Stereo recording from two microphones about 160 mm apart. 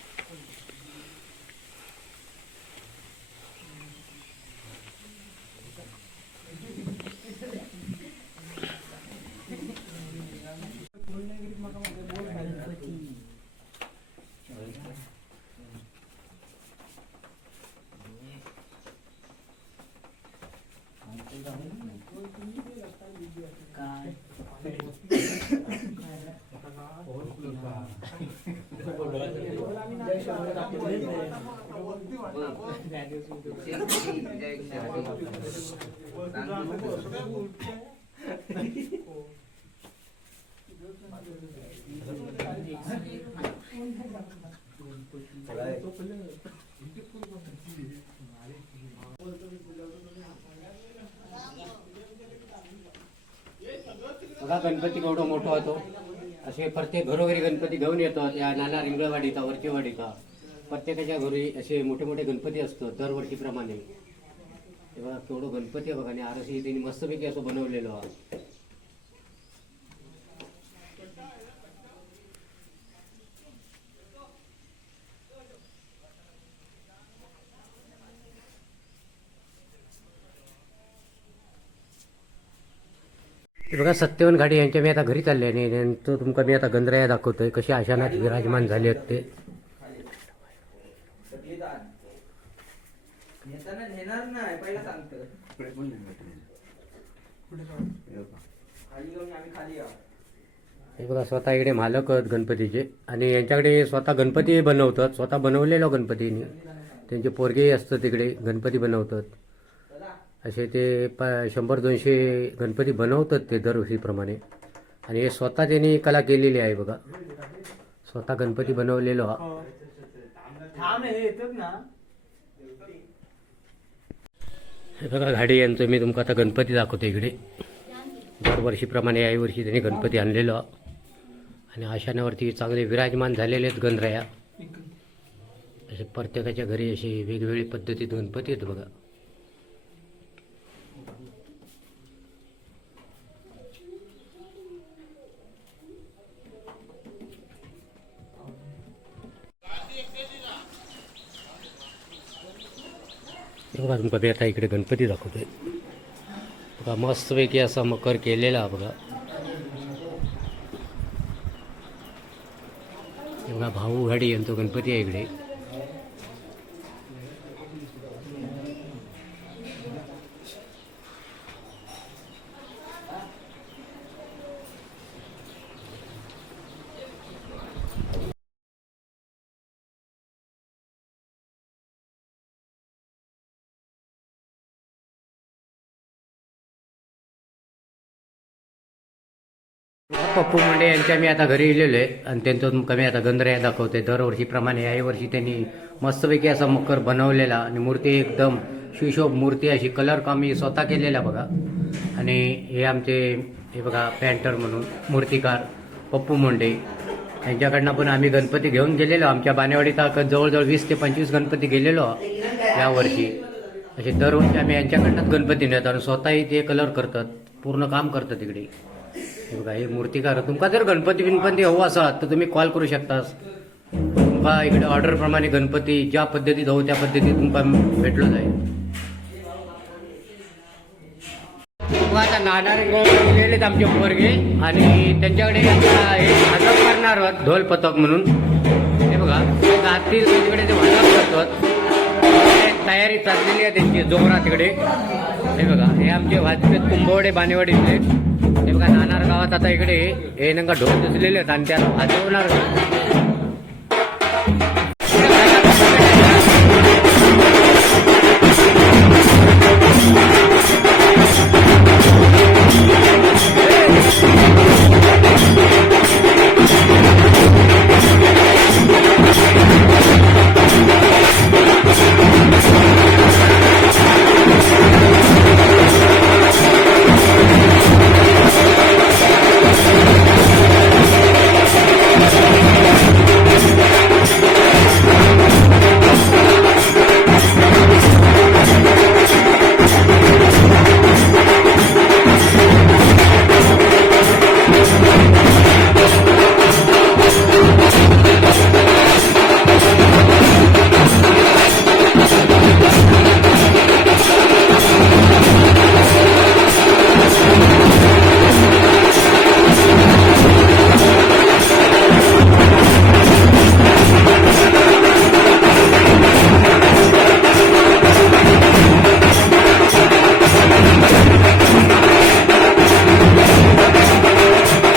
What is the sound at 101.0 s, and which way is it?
Speech, 10° right (ahead or behind).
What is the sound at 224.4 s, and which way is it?
A man's voice, 5° right (ahead or behind).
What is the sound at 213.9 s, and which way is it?
A man's voice, 5° right (ahead or behind).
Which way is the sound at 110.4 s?
15° right (ahead or behind).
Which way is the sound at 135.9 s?
5° right (ahead or behind).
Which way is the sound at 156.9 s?
Centre (ahead or behind).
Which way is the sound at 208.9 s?
10° right (ahead or behind).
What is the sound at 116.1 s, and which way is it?
Speech, 20° right (ahead or behind).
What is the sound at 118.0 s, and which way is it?
A man's voice, 10° right (ahead or behind).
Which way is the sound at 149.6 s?
55° right (ahead or behind).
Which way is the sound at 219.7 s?
Centre (ahead or behind).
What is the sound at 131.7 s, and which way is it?
A man's voice, 5° right (ahead or behind).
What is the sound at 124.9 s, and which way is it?
A man's voice, 10° right (ahead or behind).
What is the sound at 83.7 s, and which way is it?
Speech, 5° right (ahead or behind).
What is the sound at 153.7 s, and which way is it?
Speech, 10° right (ahead or behind).